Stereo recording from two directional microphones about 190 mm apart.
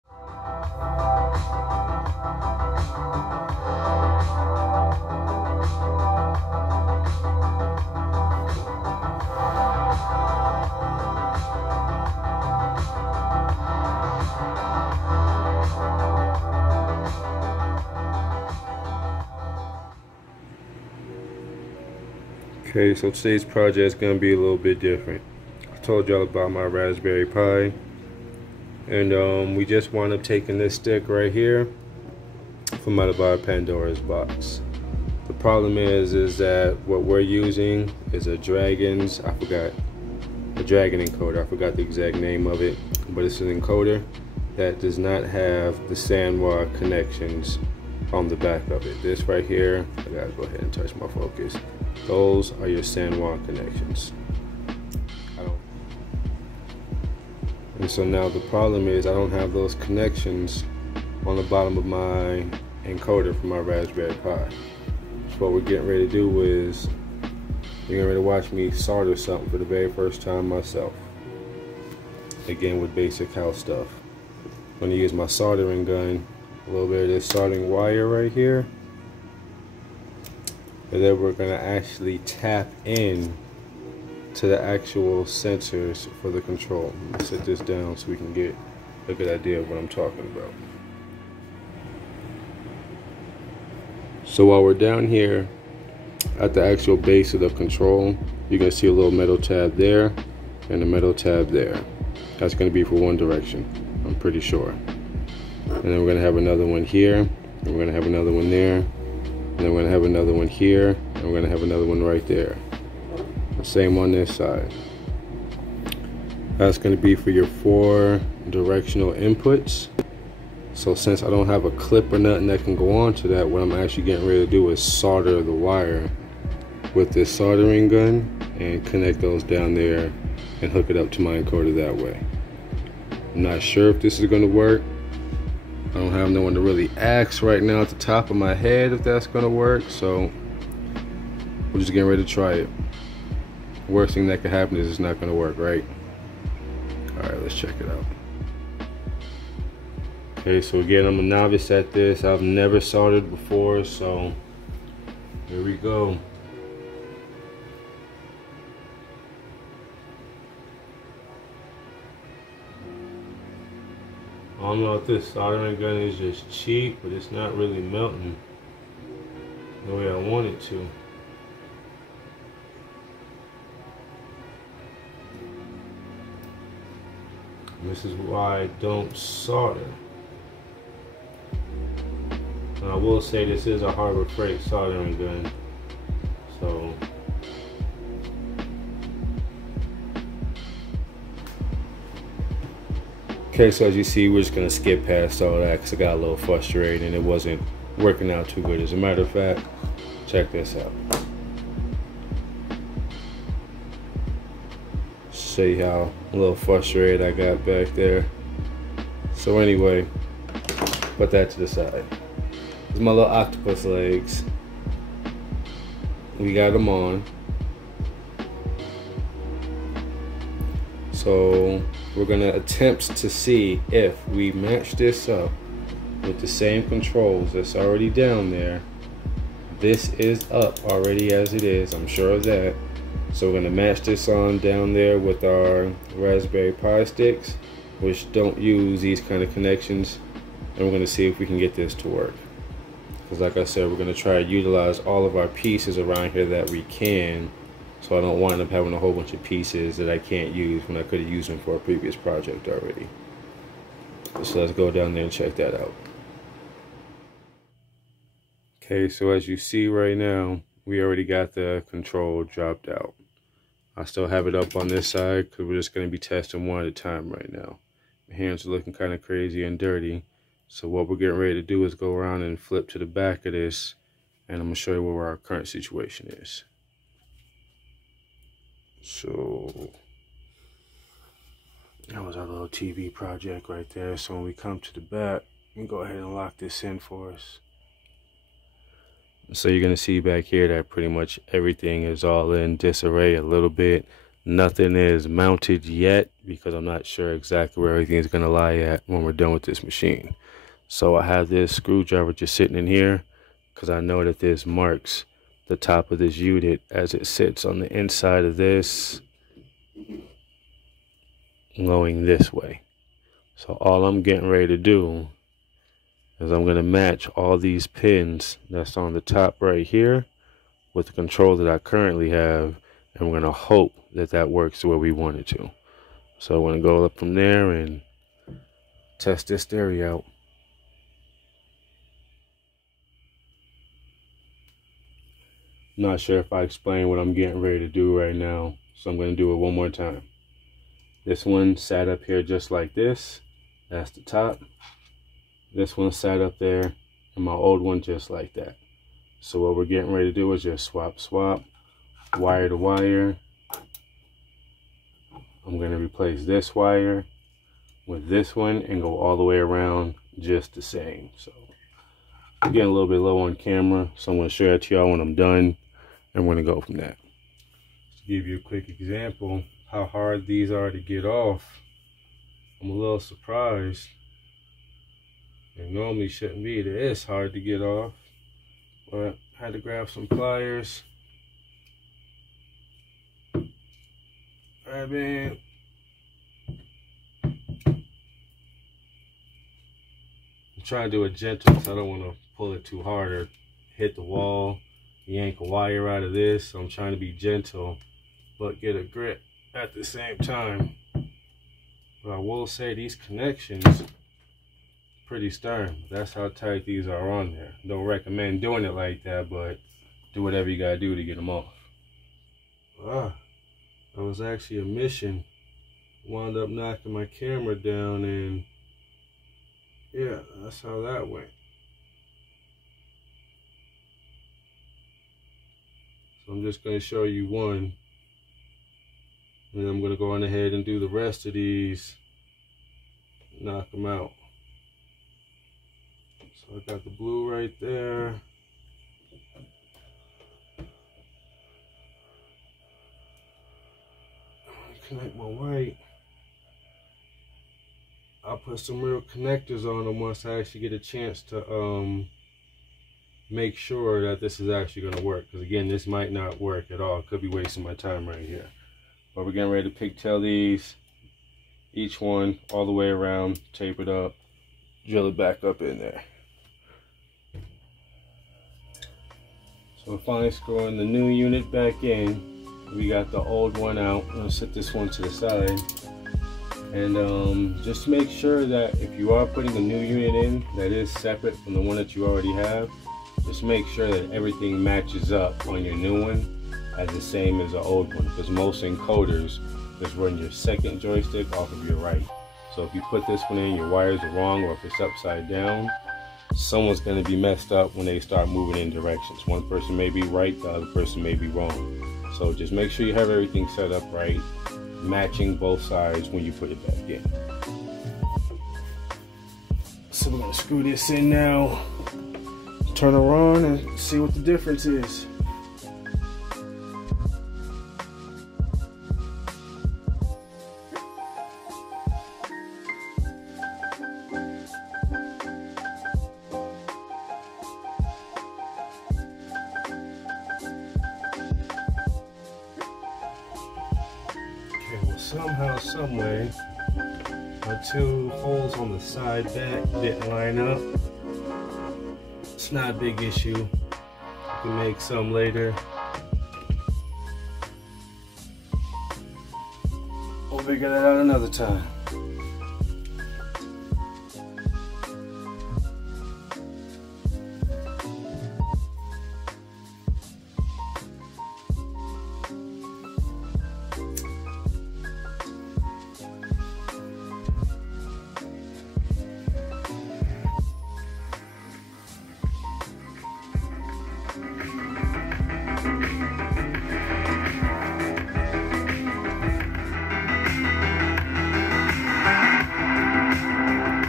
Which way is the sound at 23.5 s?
10° right (ahead or behind).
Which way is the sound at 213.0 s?
35° right (ahead or behind).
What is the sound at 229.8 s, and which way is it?
Speech, 45° right (ahead or behind).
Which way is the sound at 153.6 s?
45° left (ahead or behind).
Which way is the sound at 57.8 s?
Centre (ahead or behind).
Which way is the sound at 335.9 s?
35° left (ahead or behind).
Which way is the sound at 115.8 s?
5° left (ahead or behind).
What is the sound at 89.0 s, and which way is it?
Speech, 5° right (ahead or behind).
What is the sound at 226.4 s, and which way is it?
Speech, 45° right (ahead or behind).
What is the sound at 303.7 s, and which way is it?
Speech, 65° left (ahead or behind).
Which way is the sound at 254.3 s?
35° right (ahead or behind).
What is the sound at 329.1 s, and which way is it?
Speech, 15° left (ahead or behind).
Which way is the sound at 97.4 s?
Centre (ahead or behind).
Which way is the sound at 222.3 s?
35° right (ahead or behind).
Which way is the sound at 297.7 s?
50° left (ahead or behind).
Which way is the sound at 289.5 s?
60° left (ahead or behind).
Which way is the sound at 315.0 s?
25° left (ahead or behind).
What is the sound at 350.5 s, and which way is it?
Speech, 25° left (ahead or behind).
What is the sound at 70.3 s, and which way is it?
Speech, 15° right (ahead or behind).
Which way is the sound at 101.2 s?
Centre (ahead or behind).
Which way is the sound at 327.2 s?
50° left (ahead or behind).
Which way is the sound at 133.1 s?
Centre (ahead or behind).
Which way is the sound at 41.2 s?
15° left (ahead or behind).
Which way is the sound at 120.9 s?
5° right (ahead or behind).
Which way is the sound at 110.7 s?
Centre (ahead or behind).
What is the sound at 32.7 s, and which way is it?
Speech, 10° left (ahead or behind).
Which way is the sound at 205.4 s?
40° right (ahead or behind).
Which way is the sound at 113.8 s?
Centre (ahead or behind).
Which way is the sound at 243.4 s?
30° right (ahead or behind).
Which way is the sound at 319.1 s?
35° left (ahead or behind).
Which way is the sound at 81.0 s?
20° left (ahead or behind).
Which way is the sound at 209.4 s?
35° right (ahead or behind).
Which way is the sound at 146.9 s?
Centre (ahead or behind).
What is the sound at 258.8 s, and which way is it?
Speech, 10° left (ahead or behind).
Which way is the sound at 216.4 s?
35° right (ahead or behind).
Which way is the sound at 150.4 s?
50° left (ahead or behind).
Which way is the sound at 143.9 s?
5° right (ahead or behind).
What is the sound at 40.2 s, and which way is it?
Vehicle, 5° left (ahead or behind).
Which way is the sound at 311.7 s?
40° left (ahead or behind).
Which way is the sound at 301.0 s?
40° left (ahead or behind).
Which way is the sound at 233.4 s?
45° right (ahead or behind).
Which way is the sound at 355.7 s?
25° left (ahead or behind).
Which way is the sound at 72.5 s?
5° left (ahead or behind).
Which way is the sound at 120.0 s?
Centre (ahead or behind).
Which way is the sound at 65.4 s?
15° right (ahead or behind).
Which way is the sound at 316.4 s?
40° left (ahead or behind).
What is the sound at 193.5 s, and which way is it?
Speech, 40° right (ahead or behind).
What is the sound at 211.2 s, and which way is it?
Speech, 45° right (ahead or behind).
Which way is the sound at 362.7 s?
25° left (ahead or behind).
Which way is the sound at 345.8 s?
30° left (ahead or behind).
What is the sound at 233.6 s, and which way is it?
Speech, 45° right (ahead or behind).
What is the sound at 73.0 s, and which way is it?
Speech, 15° left (ahead or behind).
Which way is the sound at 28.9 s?
15° right (ahead or behind).